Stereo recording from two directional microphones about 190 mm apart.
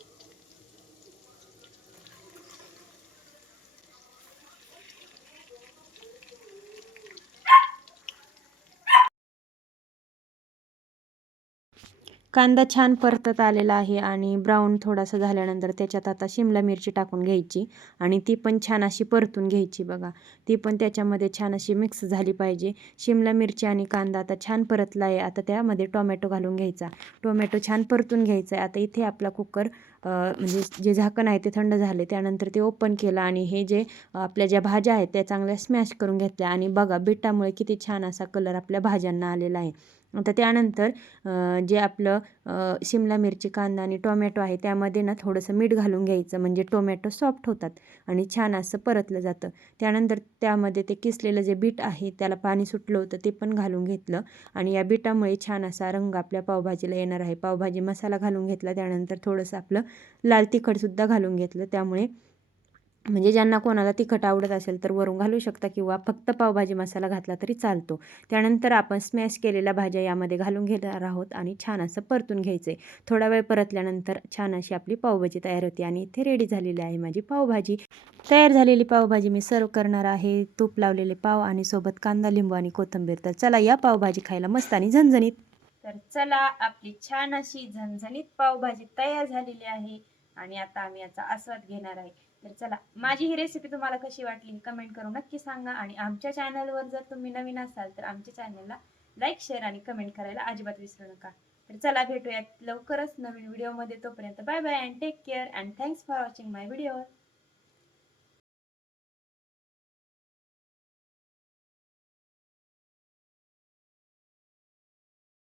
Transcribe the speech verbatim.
कांदा छान परतत आलेला आहे आणि ब्राऊन थोडासा झाल्यानंतर त्याच्यात आता शिमला मिरची टाकून घ्यायची आणि ती पण छान अशी परतून घ्यायची बघा. ती पण त्याच्यामध्ये छान अशी मिक्स झाली पाहिजे. शिमला मिरची आणि कांदा आता छान परतला आहे. आता त्यामध्ये टोमॅटो घालून घ्यायचा. टोमॅटो छान परतून घ्यायचा आहे. आता इथे आपला कुकर म्हणजे जे झाकण आहे ते थंड झाले. त्यानंतर ते ओपन केलं आणि हे जे आपल्या ज्या भाज्या आहेत त्या चांगल्या स्मॅश करून घेतल्या आणि बघा बीटामुळे किती छान असा कलर आपल्या भाज्यांना आलेला आहे. आता त्यानंतर जे आपलं शिमला मिरची कांदा आणि टोमॅटो आहे त्यामध्ये ना थोडंसं मीठ घालून घ्यायचं म्हणजे टोमॅटो सॉफ्ट होतात आणि छान असं परतलं जातं. त्यानंतर त्यामध्ये ते किसलेलं जे बीट आहे त्याला पाणी सुटलं होतं ते पण घालून घेतलं आणि या बीटामुळे छान असा रंग आपल्या पावभाजीला येणार आहे. पावभाजी मसाला घालून घेतला. त्यानंतर थोडंसं आपलं लाल तिखटसुद्धा घालून घेतलं. त्यामुळे म्हणजे ज्यांना कोणाला तिखट आवडत असेल तर वरून घालू शकता किंवा फक्त पावभाजी मसाला घातला तरी चालतो. त्यानंतर आपण स्मॅश केलेल्या भाज्या यामध्ये घालून घेणार आहोत आणि छान असं परतून घ्यायचं आहे. थोडा वेळ परतल्यानंतर छान अशी आपली पावभाजी तयार होती आणि इथे रेडी झालेली आहे माझी पावभाजी. तयार झालेली पावभाजी मी सर्व करणार आहे. तूप लावलेले पाव आणि सोबत कांदा लिंबू आणि कोथिंबीर. तर चला या पावभाजी खायला मस्त आणि झणझणीत. तर चला आपली छान अशी झणझणीत पावभाजी तयार झालेली आहे आणि आता आम्ही याचा आस्वाद घेणार आहे. तर चला माझी ही रेसिपी तुम्हाला कशी वाटली कमेंट करून नक्की सांगा आणि आमच्या चॅनलवर जर तुम्ही नवीन असाल तर आमच्या चॅनलला लाईक शेअर आणि कमेंट करायला अजिबात विसरू नका. तर चला भेटूयात लवकरच नवीन व्हिडिओमध्ये. तोपर्यंत bye bye and take care and thanks for watching my video.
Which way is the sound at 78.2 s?
25° right (ahead or behind).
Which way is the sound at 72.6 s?
5° right (ahead or behind).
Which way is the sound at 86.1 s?
5° left (ahead or behind).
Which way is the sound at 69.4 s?
10° right (ahead or behind).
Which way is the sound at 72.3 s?
10° left (ahead or behind).